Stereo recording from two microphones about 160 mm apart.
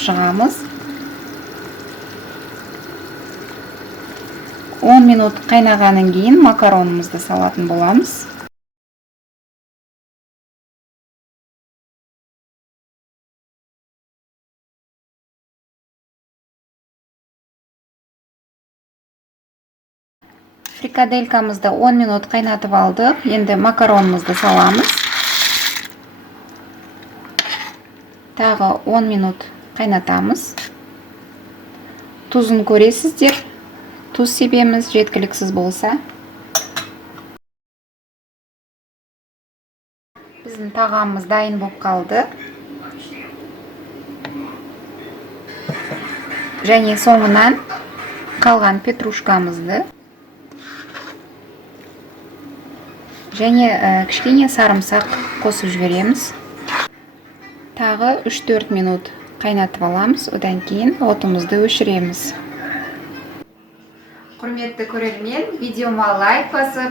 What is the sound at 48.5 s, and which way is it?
Speech, 30° right (ahead or behind).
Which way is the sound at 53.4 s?
35° right (ahead or behind).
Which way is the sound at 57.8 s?
35° right (ahead or behind).